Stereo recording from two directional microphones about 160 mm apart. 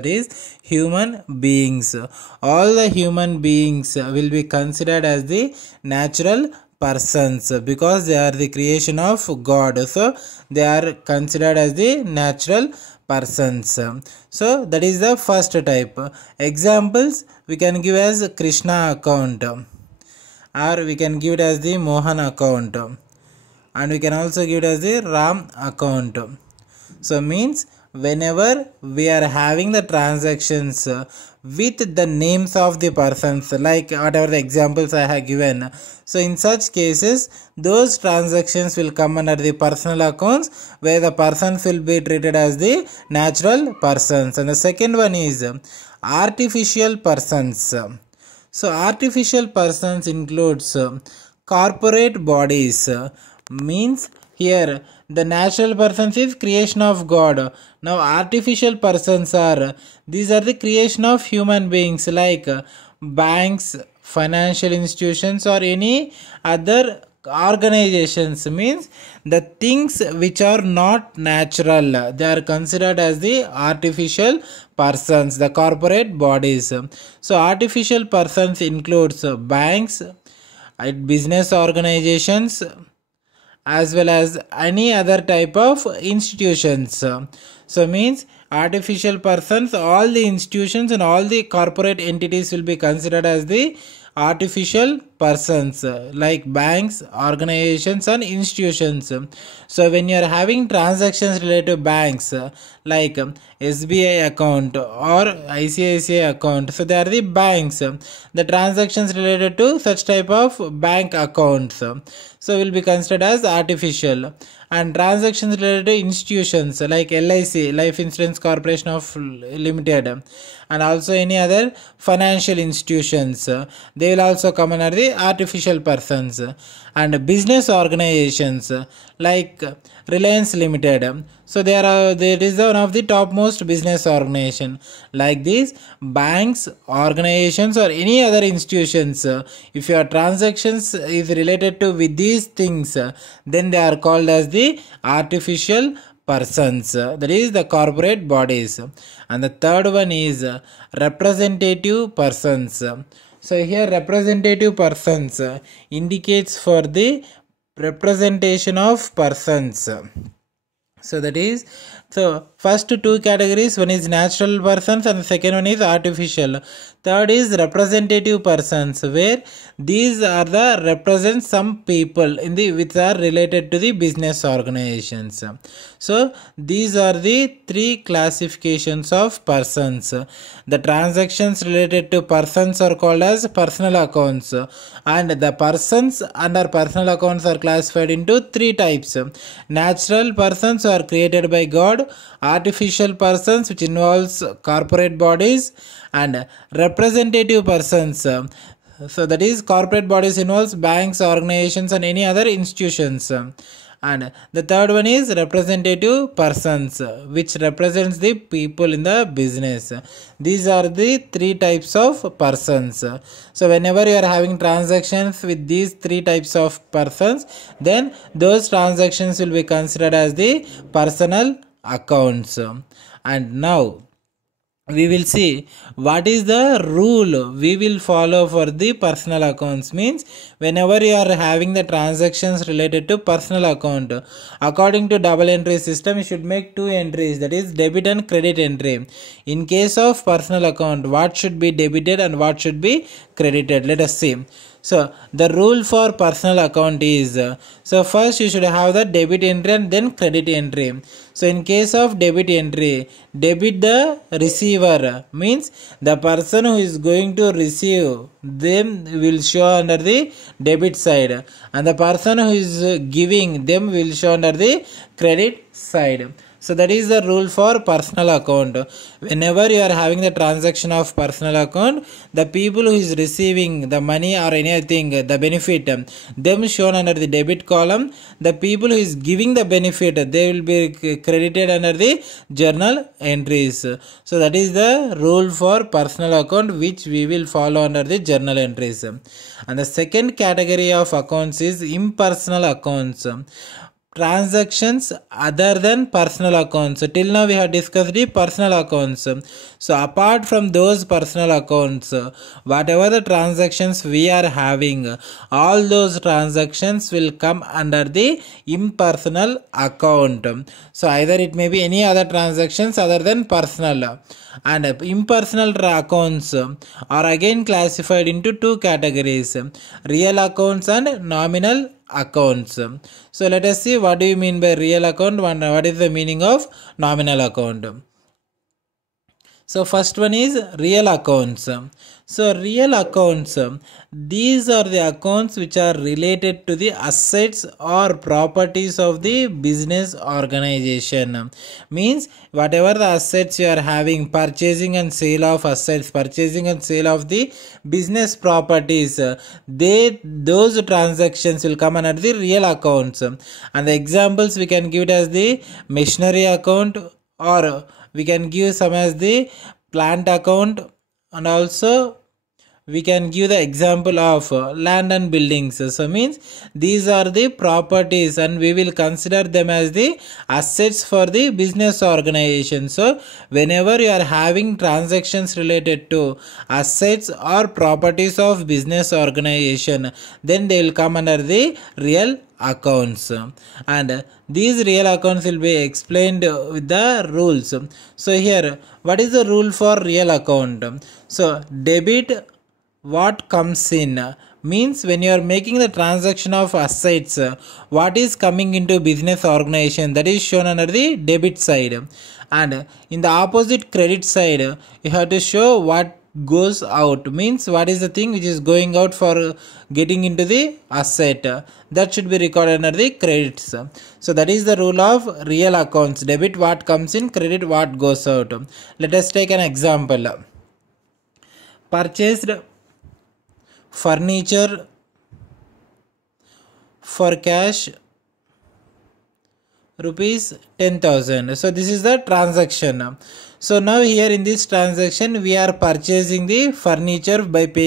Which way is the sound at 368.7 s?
35° right (ahead or behind).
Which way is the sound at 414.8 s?
30° right (ahead or behind).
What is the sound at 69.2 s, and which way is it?
Speech, 55° right (ahead or behind).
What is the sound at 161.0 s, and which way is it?
Speech, 20° right (ahead or behind).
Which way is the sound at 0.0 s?
30° right (ahead or behind).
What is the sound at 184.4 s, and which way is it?
Speech, 35° right (ahead or behind).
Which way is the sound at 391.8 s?
25° right (ahead or behind).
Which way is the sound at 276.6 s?
35° right (ahead or behind).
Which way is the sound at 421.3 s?
35° right (ahead or behind).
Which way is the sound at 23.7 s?
35° right (ahead or behind).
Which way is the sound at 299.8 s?
40° right (ahead or behind).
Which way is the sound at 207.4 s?
30° right (ahead or behind).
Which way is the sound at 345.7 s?
40° right (ahead or behind).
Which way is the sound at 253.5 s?
30° right (ahead or behind).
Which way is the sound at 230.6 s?
40° right (ahead or behind).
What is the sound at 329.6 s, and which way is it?
Speech, 35° right (ahead or behind).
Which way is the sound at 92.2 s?
35° right (ahead or behind).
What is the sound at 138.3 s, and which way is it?
Speech, 35° right (ahead or behind).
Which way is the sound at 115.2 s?
30° right (ahead or behind).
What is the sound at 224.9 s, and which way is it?
Speech, 55° right (ahead or behind).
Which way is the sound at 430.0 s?
30° right (ahead or behind).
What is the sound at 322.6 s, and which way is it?
Speech, 35° right (ahead or behind).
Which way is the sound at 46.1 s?
30° right (ahead or behind).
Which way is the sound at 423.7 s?
25° right (ahead or behind).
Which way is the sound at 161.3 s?
25° right (ahead or behind).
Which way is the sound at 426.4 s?
30° right (ahead or behind).